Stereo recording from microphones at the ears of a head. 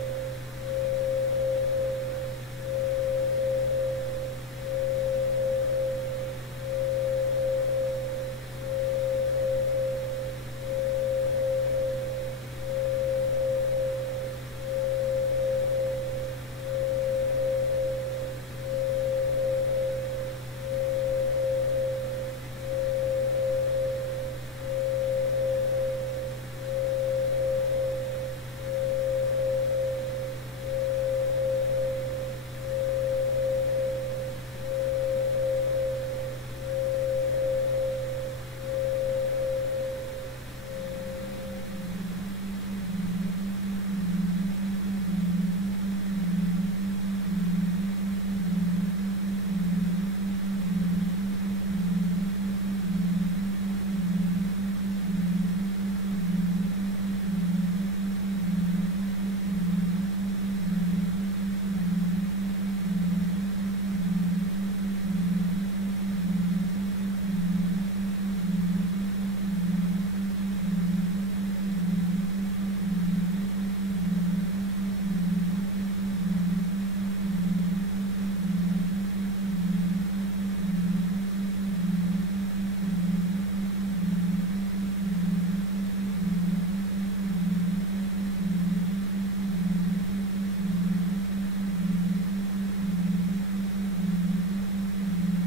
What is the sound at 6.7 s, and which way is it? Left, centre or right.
Sine wave, left.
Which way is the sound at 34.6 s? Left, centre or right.
Left.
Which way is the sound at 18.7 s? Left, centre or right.
Left.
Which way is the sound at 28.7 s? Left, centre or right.
Left.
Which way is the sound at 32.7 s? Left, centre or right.
Left.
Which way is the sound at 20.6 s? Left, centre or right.
Left.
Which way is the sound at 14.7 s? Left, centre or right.
Left.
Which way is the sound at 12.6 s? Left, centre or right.
Left.